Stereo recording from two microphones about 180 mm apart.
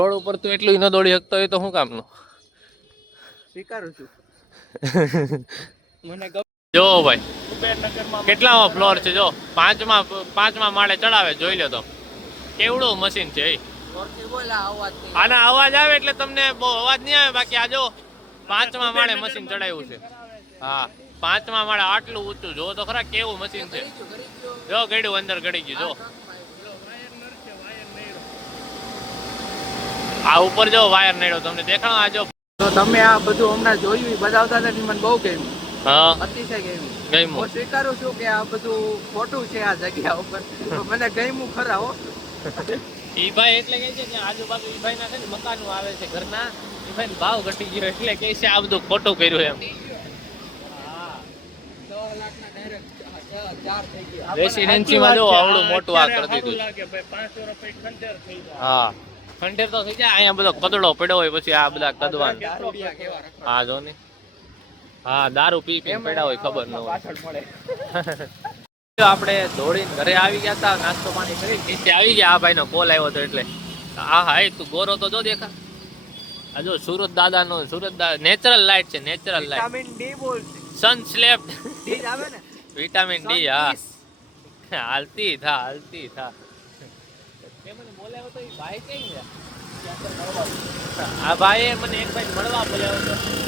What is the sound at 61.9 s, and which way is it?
A man's voice, 15° left (ahead or behind).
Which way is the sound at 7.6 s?
20° left (ahead or behind).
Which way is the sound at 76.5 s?
45° left (ahead or behind).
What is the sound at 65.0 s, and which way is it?
Speech, 45° right (ahead or behind).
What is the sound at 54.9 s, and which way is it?
Speech, 25° left (ahead or behind).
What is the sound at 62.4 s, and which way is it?
Speech, 55° left (ahead or behind).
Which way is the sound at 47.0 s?
5° left (ahead or behind).